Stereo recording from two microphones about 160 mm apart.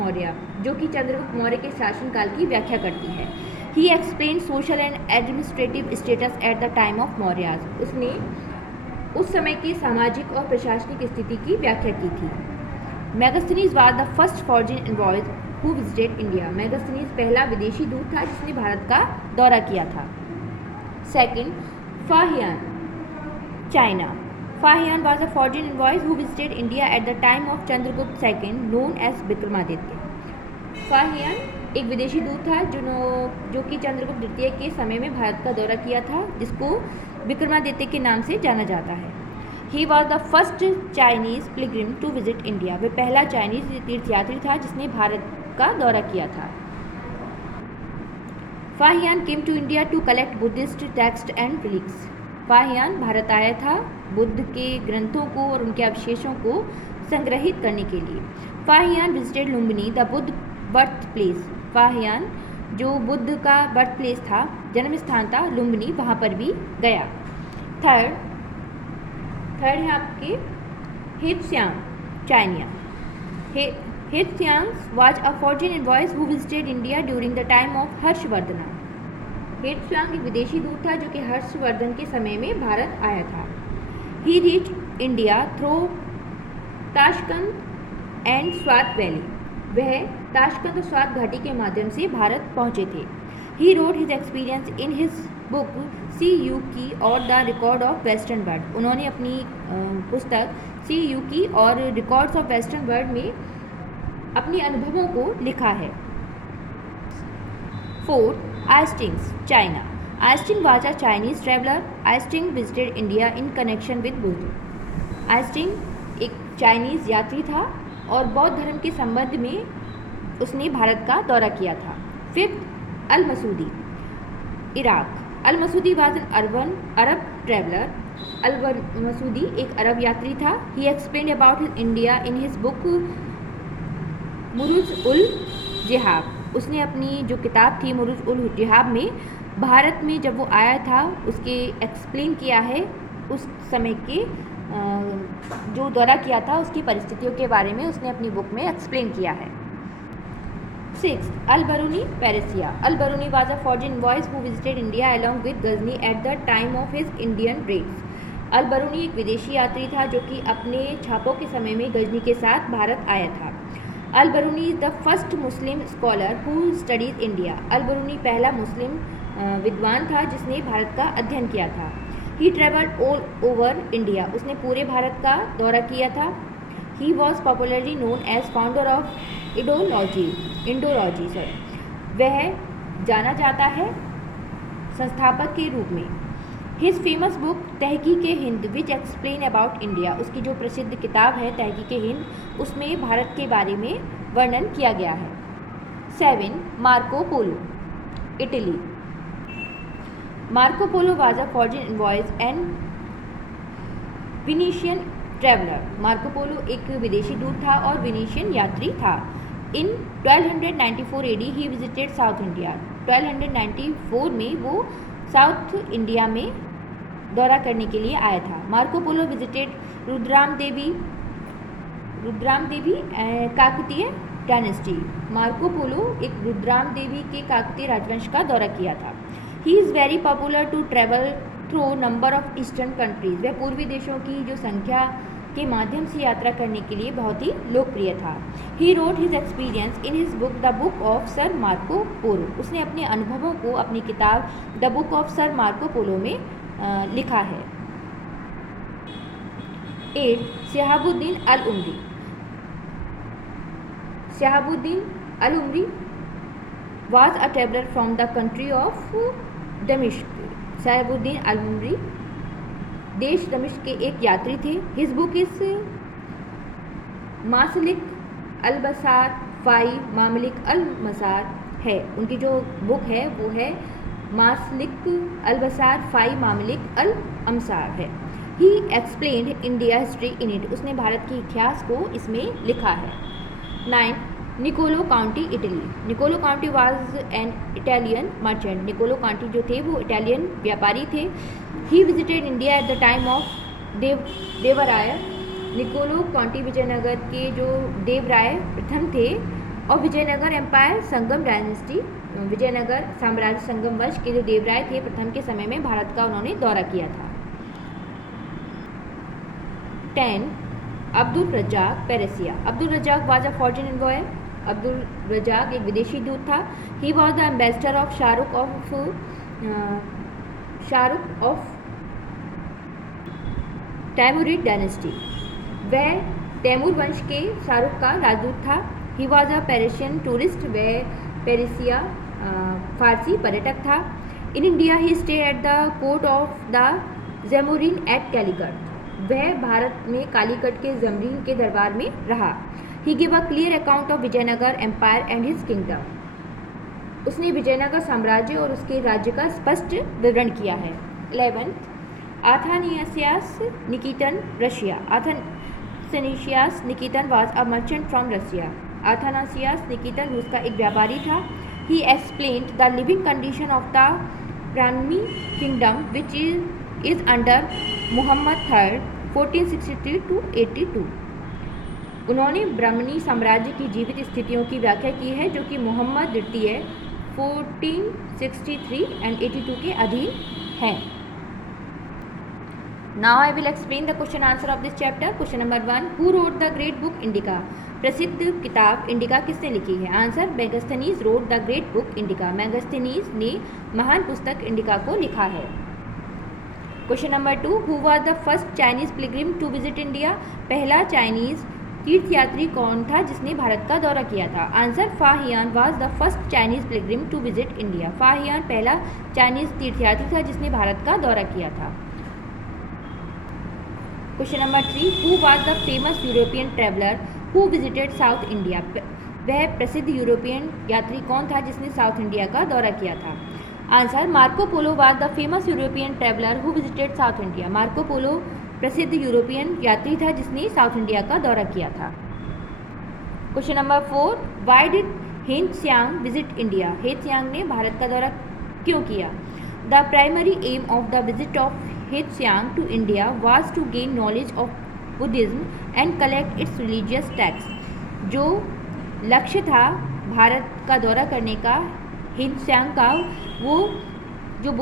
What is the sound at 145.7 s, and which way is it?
A woman's voice, 45° right (ahead or behind).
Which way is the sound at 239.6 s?
45° right (ahead or behind).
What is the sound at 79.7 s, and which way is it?
A woman's voice, 60° right (ahead or behind).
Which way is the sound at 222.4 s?
45° right (ahead or behind).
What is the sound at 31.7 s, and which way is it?
A woman's voice, 60° right (ahead or behind).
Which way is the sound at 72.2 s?
50° right (ahead or behind).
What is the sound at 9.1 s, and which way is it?
A woman's voice, 65° right (ahead or behind).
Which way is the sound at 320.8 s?
60° right (ahead or behind).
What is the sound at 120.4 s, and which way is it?
A woman's voice, 50° right (ahead or behind).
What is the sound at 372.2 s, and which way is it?
A woman's voice, 60° right (ahead or behind).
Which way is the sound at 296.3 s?
60° right (ahead or behind).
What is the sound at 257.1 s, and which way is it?
A woman's voice, 55° right (ahead or behind).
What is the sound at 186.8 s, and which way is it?
A woman's voice, 45° right (ahead or behind).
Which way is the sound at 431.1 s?
55° right (ahead or behind).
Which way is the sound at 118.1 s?
55° right (ahead or behind).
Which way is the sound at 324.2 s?
60° right (ahead or behind).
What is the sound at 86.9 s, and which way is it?
A woman's voice, 60° right (ahead or behind).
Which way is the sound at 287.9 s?
50° right (ahead or behind).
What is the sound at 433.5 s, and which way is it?
A woman's voice, 35° right (ahead or behind).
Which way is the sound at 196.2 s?
35° right (ahead or behind).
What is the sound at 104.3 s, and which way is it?
A woman's voice, 55° right (ahead or behind).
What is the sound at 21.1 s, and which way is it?
A woman's voice, 30° right (ahead or behind).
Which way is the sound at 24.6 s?
45° right (ahead or behind).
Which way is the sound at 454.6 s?
60° right (ahead or behind).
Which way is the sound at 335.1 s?
60° right (ahead or behind).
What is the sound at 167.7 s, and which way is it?
A woman's voice, 50° right (ahead or behind).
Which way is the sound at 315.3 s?
60° right (ahead or behind).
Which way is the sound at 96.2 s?
55° right (ahead or behind).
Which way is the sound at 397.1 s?
45° right (ahead or behind).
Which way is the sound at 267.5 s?
60° right (ahead or behind).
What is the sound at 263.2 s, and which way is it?
Speech, 60° right (ahead or behind).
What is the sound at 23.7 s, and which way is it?
A woman's voice, 45° right (ahead or behind).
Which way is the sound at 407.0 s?
55° right (ahead or behind).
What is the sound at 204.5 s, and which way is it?
A woman's voice, 45° right (ahead or behind).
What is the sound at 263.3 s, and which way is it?
A woman's voice, 65° right (ahead or behind).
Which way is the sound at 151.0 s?
45° right (ahead or behind).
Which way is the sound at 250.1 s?
45° right (ahead or behind).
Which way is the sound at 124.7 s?
50° right (ahead or behind).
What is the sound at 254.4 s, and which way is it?
A woman's voice, 60° right (ahead or behind).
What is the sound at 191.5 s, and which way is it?
A woman's voice, 45° right (ahead or behind).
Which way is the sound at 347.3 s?
70° right (ahead or behind).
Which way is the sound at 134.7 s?
55° right (ahead or behind).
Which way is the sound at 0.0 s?
65° right (ahead or behind).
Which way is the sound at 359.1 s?
55° right (ahead or behind).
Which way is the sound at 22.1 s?
45° right (ahead or behind).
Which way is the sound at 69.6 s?
55° right (ahead or behind).